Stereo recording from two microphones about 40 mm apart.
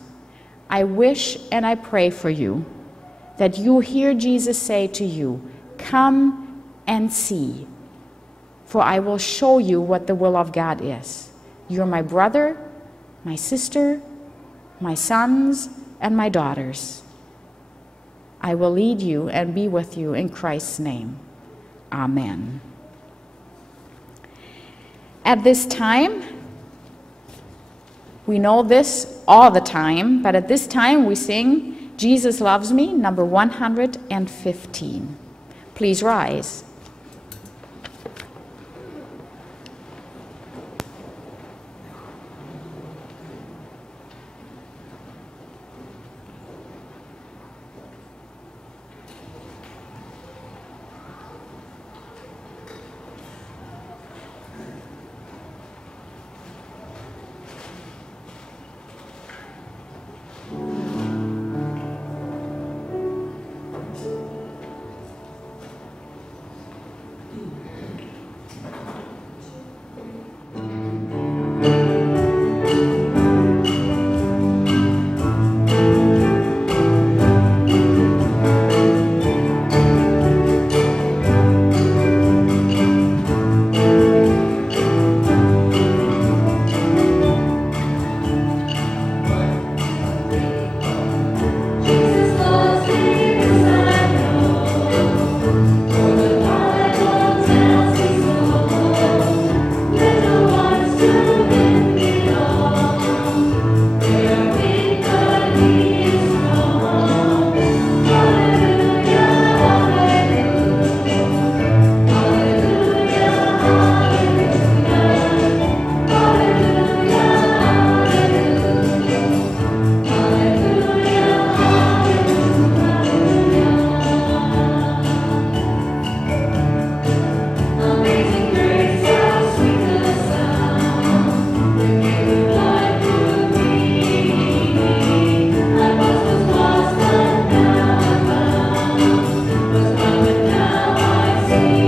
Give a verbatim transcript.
I wish and I pray for you that you hear Jesus say to you, "Come and see, for I will show you what the will of God is. You're my brother, my sister, my sons, and my daughters. I will lead you and be with you in Christ's name. Amen." At this time, we know this all the time, but at this time we sing "Jesus Loves Me," number one hundred fifteen. Please rise.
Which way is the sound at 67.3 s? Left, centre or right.
Left.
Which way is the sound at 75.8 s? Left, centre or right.
Centre.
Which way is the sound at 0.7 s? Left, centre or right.
Centre.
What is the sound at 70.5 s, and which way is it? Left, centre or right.
Music, left.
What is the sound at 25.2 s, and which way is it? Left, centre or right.
A woman's voice, centre.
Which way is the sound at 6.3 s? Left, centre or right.
Left.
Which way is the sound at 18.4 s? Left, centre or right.
Centre.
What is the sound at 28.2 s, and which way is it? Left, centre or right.
A woman's voice, centre.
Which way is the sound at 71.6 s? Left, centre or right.
Centre.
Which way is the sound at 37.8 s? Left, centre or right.
Centre.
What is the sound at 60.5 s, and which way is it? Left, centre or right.
Music, left.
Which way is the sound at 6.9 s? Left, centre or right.
Centre.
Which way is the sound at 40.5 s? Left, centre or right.
Left.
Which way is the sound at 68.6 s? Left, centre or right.
Left.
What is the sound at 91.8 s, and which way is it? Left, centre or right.
Music, centre.